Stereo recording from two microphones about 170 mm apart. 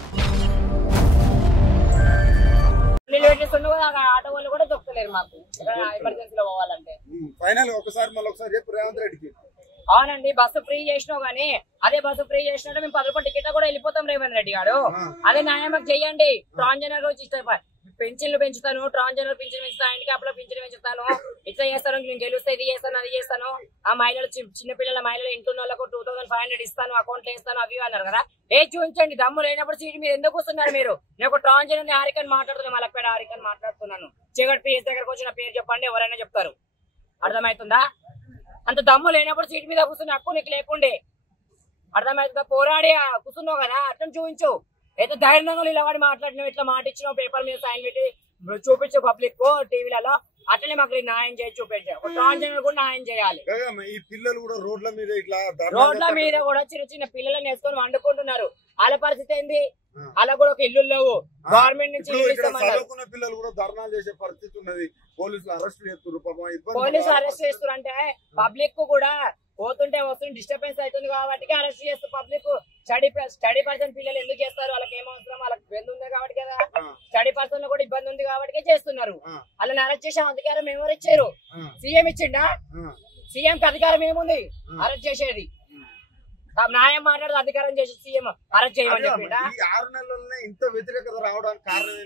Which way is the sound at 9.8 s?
35° left (ahead or behind).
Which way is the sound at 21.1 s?
35° left (ahead or behind).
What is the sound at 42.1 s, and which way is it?
A woman's voice, 40° left (ahead or behind).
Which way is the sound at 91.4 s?
90° left.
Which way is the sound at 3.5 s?
40° left (ahead or behind).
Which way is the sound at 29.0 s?
35° left (ahead or behind).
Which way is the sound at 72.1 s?
15° left (ahead or behind).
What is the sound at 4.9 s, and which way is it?
A woman's voice, 35° left (ahead or behind).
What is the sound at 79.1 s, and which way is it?
A woman's voice, 50° left (ahead or behind).